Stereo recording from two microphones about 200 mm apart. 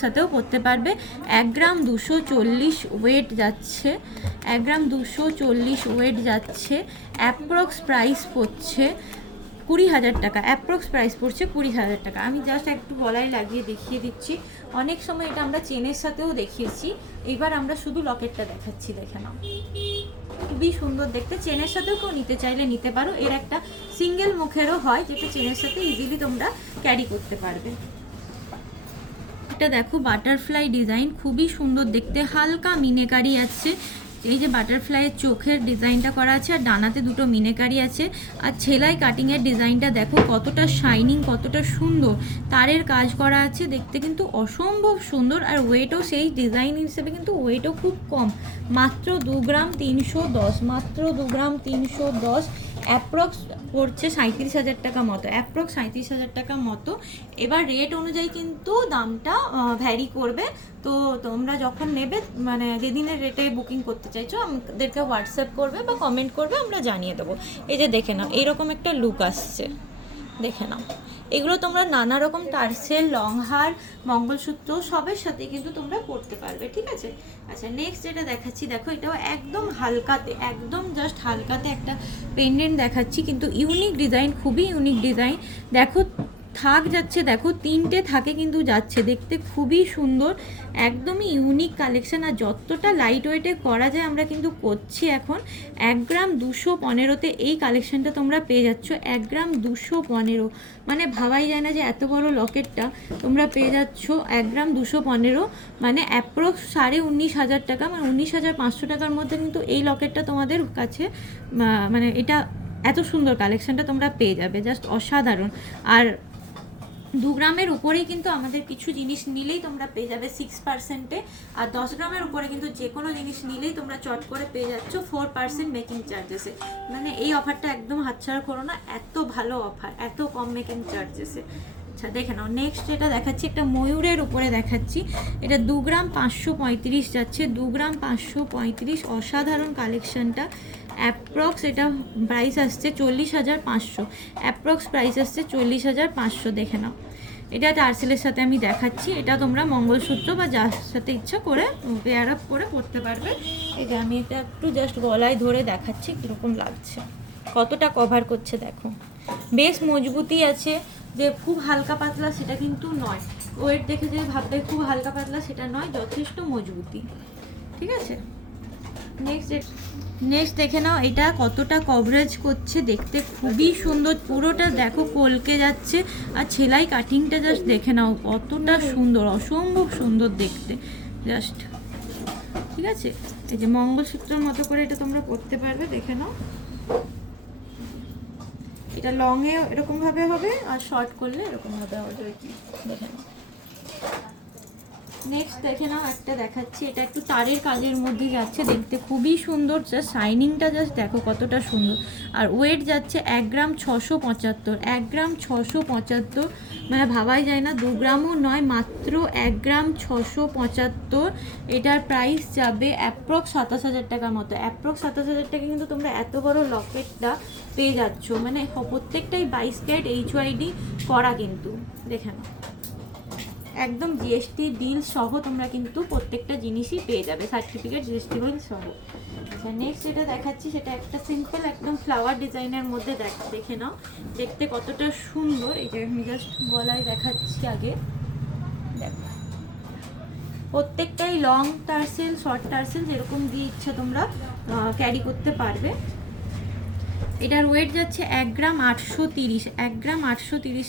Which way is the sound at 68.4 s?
35° right (ahead or behind).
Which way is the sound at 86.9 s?
55° right (ahead or behind).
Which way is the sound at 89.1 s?
50° right (ahead or behind).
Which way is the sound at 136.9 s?
60° right (ahead or behind).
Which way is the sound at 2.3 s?
65° right (ahead or behind).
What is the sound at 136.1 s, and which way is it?
A woman's voice, 60° right (ahead or behind).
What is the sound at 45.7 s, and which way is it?
A woman's voice, 55° right (ahead or behind).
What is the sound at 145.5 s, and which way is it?
A woman's voice, 65° right (ahead or behind).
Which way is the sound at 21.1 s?
15° right (ahead or behind).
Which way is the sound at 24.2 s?
15° right (ahead or behind).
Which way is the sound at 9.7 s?
65° right (ahead or behind).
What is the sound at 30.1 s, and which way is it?
A woman's voice, 60° right (ahead or behind).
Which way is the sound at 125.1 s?
10° right (ahead or behind).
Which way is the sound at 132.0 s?
10° right (ahead or behind).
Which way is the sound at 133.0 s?
25° right (ahead or behind).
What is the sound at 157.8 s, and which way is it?
Speech, 35° right (ahead or behind).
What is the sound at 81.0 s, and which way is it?
A woman's voice, 30° right (ahead or behind).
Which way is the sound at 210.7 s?
50° right (ahead or behind).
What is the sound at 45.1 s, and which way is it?
A woman's voice, 55° right (ahead or behind).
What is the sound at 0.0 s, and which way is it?
A woman's voice, 65° right (ahead or behind).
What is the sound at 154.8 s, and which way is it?
Speech, 35° right (ahead or behind).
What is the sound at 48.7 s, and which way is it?
A woman's voice, 40° right (ahead or behind).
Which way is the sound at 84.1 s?
55° right (ahead or behind).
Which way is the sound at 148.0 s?
65° right (ahead or behind).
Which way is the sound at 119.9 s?
15° right (ahead or behind).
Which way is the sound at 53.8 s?
40° right (ahead or behind).